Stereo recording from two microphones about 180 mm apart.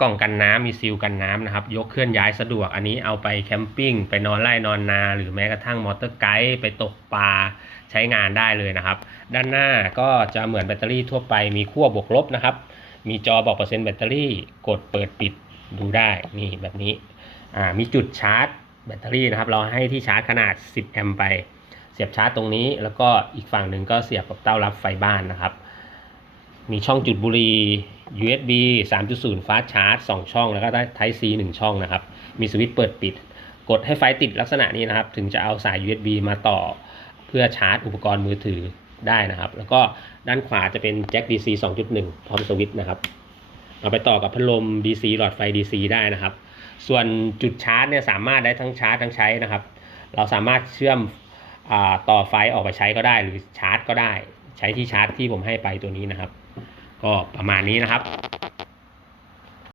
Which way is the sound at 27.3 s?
35° right (ahead or behind).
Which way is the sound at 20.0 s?
20° left (ahead or behind).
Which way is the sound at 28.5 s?
25° left (ahead or behind).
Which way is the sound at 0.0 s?
10° left (ahead or behind).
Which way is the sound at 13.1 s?
5° right (ahead or behind).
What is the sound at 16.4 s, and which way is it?
Speech, 25° left (ahead or behind).